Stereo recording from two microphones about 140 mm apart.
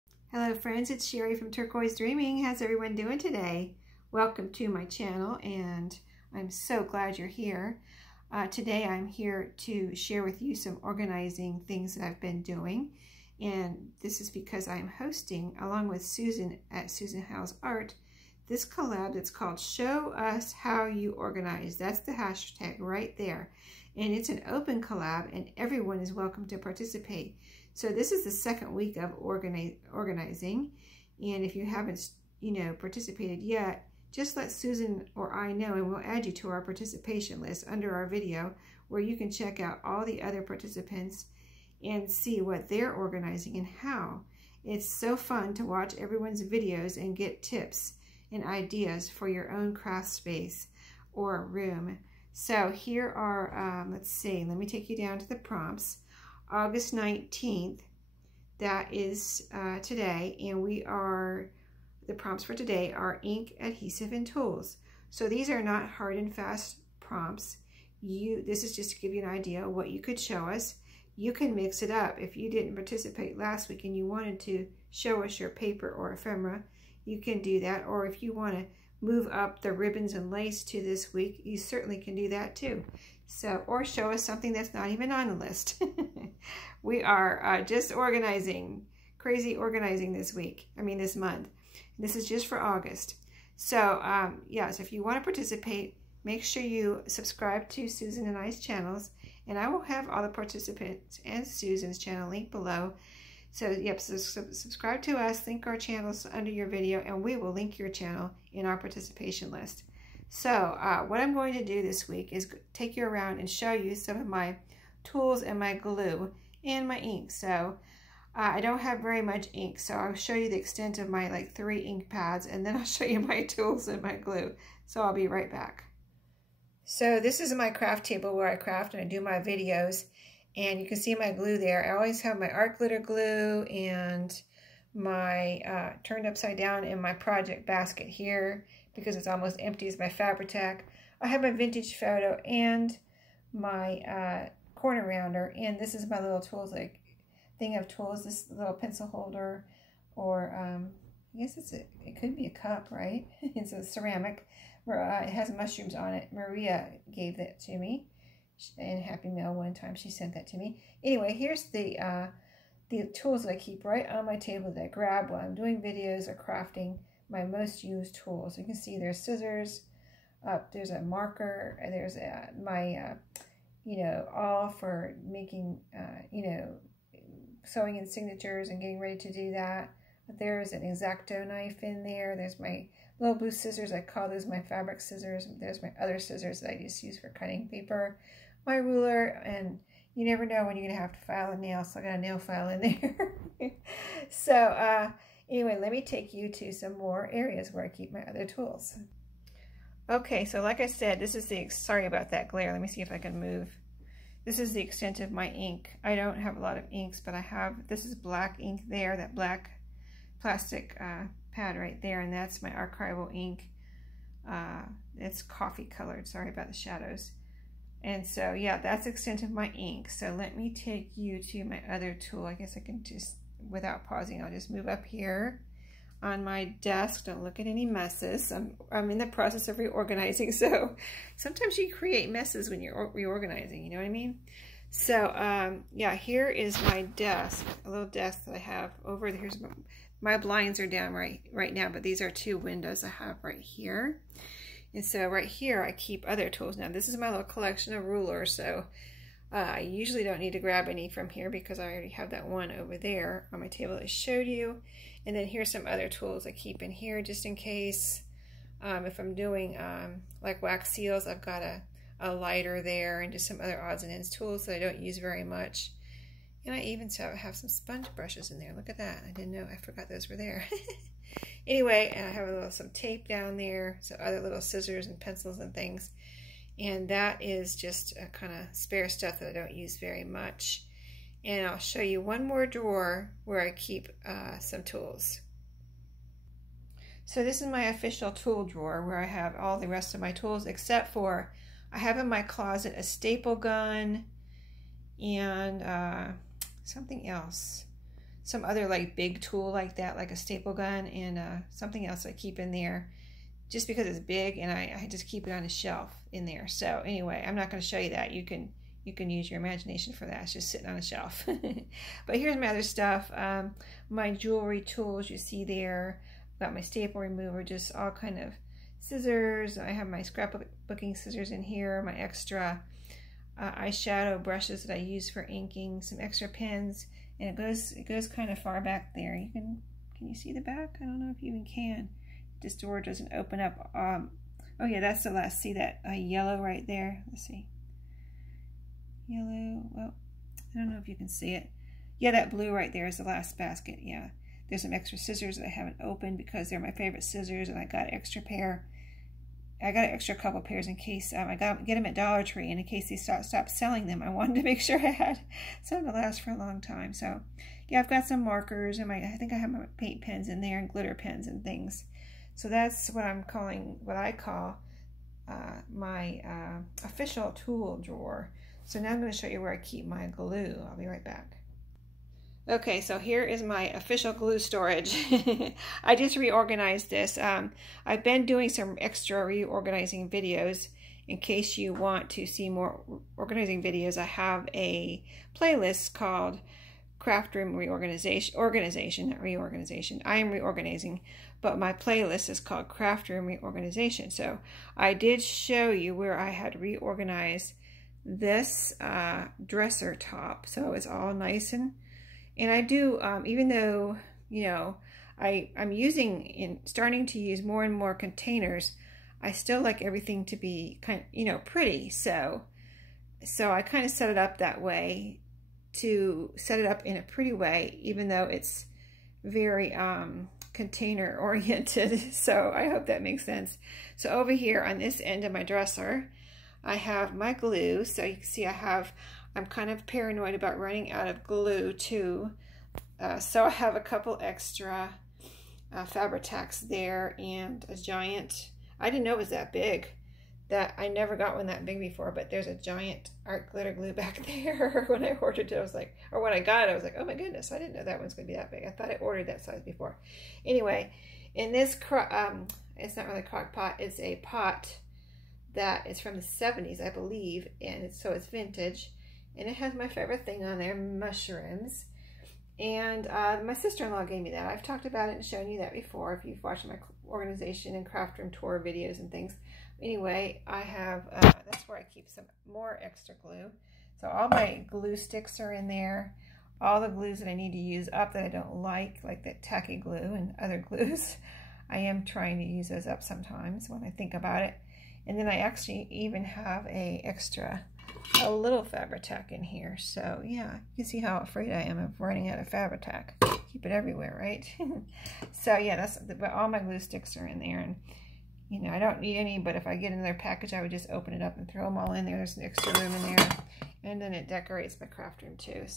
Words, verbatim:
Hello friends, it's Sherry from Turquoise Dreaming. How's everyone doing today? Welcome to my channel, and I'm so glad you're here. Uh, today I'm here to share with you some organizing things that I've been doing, and this is because I'm hosting, along with Susan at Susan Howes Art, this collab that's called Show Us How You Organize. That's the hashtag right there. And it's an open collab, and everyone is welcome to participate. So this is the second week of organize, organizing, and if you haven't, you know, participated yet, just let Susan or I know, and we'll add you to our participation list under our video, where you can check out all the other participants and see what they're organizing and how. It's so fun to watch everyone's videos and get tips and ideas for your own craft space or room. So here are, um, let's see, let me take you down to the prompts. August nineteenth, that is uh, today, and we are, the prompts for today are ink, adhesive, and tools. So these are not hard and fast prompts. You, this is just to give you an idea of what you could show us. You can mix it up. If you didn't participate last week and you wanted to show us your paper or ephemera, you can do that. Or if you want to move up the ribbons and lace to this week, you certainly can do that too. So, or show us something that's not even on the list. We are uh, just organizing, crazy organizing this week. I mean this month. This is just for August. So, um, yes, if you want to participate, make sure you subscribe to Susan and I's channels, and I will have all the participants and Susan's channel linked below. So, yep, so subscribe to us, link our channels under your video, and we will link your channel in our participation list. So, uh, what I'm going to do this week is take you around and show you some of my tools and my glue and my ink. So, uh, I don't have very much ink, so I'll show you the extent of my like three ink pads, and then I'll show you my tools and my glue. So, I'll be right back. So, this is my craft table where I craft and I do my videos. And you can see my glue there. I always have my art glitter glue and my uh, turned upside down in my project basket here because it's almost empty as my Fabri-Tac. I have my vintage photo and my uh, corner rounder, and this is my little tools, like thing of tools, this little pencil holder, or um, I guess it's a, it could be a cup, right? It's a ceramic, where uh, it has mushrooms on it. Maria gave that to me. And Happy Mail one time she sent that to me. Anyway, here's the uh, the tools that I keep right on my table that I grab while I'm doing videos or crafting, my most used tools. You can see there's scissors, uh, there's a marker, there's a, my, uh, you know, all for making, uh, you know, sewing in signatures and getting ready to do that. There's an X-Acto knife in there. There's my little blue scissors. I call those my fabric scissors. There's my other scissors that I just use for cutting paper. My ruler, and you never know when you're going to have to file a nail, so I got a nail file in there. So uh, anyway, let me take you to some more areas where I keep my other tools. Okay, so like I said, this is the, sorry about that glare, let me see if I can move. This is the extent of my ink. I don't have a lot of inks, but I have, this is black ink there, that black plastic uh, pad right there, and that's my archival ink. Uh, it's coffee colored, sorry about the shadows. And so, yeah, that's the extent of my ink. So let me take you to my other tool. I guess I can just, without pausing, I'll just move up here on my desk. Don't look at any messes. I'm, I'm in the process of reorganizing. So sometimes you create messes when you're reorganizing, you know what I mean? So, um, yeah, here is my desk, a little desk that I have over there. Here's my, my blinds are down right, right now, but these are two windows I have right here. And so right here, I keep other tools. Now, this is my little collection of rulers, so uh, I usually don't need to grab any from here because I already have that one over there on my table I showed you. And then here's some other tools I keep in here just in case. Um, if I'm doing um, like wax seals, I've got a, a lighter there and just some other odds and ends tools that I don't use very much. And I even have some sponge brushes in there. Look at that. I didn't know. I forgot those were there. Anyway, and I have a little some tape down there, so other little scissors and pencils and things. And that is just a kind of spare stuff that I don't use very much. And I'll show you one more drawer where I keep uh, some tools. So this is my official tool drawer where I have all the rest of my tools, except for I have in my closet a staple gun and uh, something else. Some other like big tool like that, like a staple gun, and uh, something else I keep in there just because it's big, and I, I just keep it on a shelf in there. So anyway, I'm not going to show you that. You can you can use your imagination for that. It's just sitting on a shelf. But here's my other stuff. Um, my jewelry tools you see there. Got my staple remover, just all kind of scissors. I have my scrapbooking scissors in here, my extra uh, eyeshadow brushes that I use for inking, some extra pens, and it goes it goes kind of far back there. You can can you see the back? I don't know if you even can. This door doesn't open up. Um, oh yeah, that's the last. See that uh, yellow right there? Let's see. Yellow. Well, I don't know if you can see it. Yeah, that blue right there is the last basket. Yeah. There's some extra scissors that I haven't opened because they're my favorite scissors, and I got an extra pair. I got an extra couple pairs in case um, I got get them at Dollar Tree, and in case they stop stop selling them, I wanted to make sure I had some to last for a long time. So, yeah, I've got some markers, and my I think I have my paint pens in there and glitter pens and things. So that's what I'm calling what I call uh, my uh, official tool drawer. So now I'm going to show you where I keep my glue. I'll be right back. Okay, so here is my official glue storage. I just reorganized this. Um, I've been doing some extra reorganizing videos. In case you want to see more organizing videos, I have a playlist called Craft Room Reorganization. Organization, not reorganization. I am reorganizing, but my playlist is called Craft Room Reorganization. So I did show you where I had reorganized this uh, dresser top. So it's all nice and And I do, um, even though, you know, I, I'm using, in starting to use more and more containers, I still like everything to be kind of, you know, pretty. So, so I kind of set it up that way to set it up in a pretty way, even though it's very um, container oriented. So I hope that makes sense. So over here on this end of my dresser, I have my glue. So you can see I have, I'm kind of paranoid about running out of glue too. Uh, so I have a couple extra uh, Fabri-Tacs there and a giant, I didn't know it was that big. That I never got one that big before, but there's a giant art glitter glue back there. When I ordered it, I was like, or when I got it, I was like, oh my goodness, I didn't know that one's going to be that big. I thought I ordered that size before. Anyway, in this, um, it's not really a crock pot, it's a pot that is from the seventies, I believe, and it's, so it's vintage. And it has my favorite thing on there, mushrooms. And uh, my sister-in-law gave me that. I've talked about it and shown you that before if you've watched my organization and craft room tour videos and things. Anyway, I have, uh, that's where I keep some more extra glue. So all my glue sticks are in there. All the glues that I need to use up that I don't like, like that tacky glue and other glues. I am trying to use those up sometimes when I think about it. And then I actually even have a extra a little Fabri-Tac in here. So yeah, you can see how afraid I am of running out of Fabri-Tac. Keep it everywhere, right? So yeah, that's, but all my glue sticks are in there, and you know, I don't need any, but if I get another package, I would just open it up and throw them all in there. There's an extra room in there, and then it decorates my craft room too.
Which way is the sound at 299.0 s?
Centre (ahead or behind).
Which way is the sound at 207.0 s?
10° left (ahead or behind).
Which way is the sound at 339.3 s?
Centre (ahead or behind).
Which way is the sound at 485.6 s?
Centre (ahead or behind).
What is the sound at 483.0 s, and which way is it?
Speech, 15° right (ahead or behind).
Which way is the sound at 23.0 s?
5° right (ahead or behind).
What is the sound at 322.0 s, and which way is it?
Speech, centre (ahead or behind).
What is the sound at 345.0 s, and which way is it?
Speech, centre (ahead or behind).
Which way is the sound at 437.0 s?
Centre (ahead or behind).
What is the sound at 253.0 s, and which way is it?
Speech, 15° left (ahead or behind).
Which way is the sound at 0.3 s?
Centre (ahead or behind).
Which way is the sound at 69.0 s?
Centre (ahead or behind).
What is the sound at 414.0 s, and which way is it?
A woman's voice, 15° right (ahead or behind).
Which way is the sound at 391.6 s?
5° right (ahead or behind).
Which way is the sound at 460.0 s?
10° right (ahead or behind).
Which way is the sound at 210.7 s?
5° left (ahead or behind).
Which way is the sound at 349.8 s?
Centre (ahead or behind).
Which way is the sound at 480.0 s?
15° right (ahead or behind).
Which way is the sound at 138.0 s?
10° left (ahead or behind).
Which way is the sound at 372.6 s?
5° right (ahead or behind).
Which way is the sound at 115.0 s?
Centre (ahead or behind).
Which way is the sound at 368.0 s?
Centre (ahead or behind).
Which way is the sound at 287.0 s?
5° right (ahead or behind).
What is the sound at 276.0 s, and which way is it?
Speech, 5° left (ahead or behind).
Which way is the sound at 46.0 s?
5° right (ahead or behind).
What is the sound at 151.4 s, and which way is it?
Speech, 30° left (ahead or behind).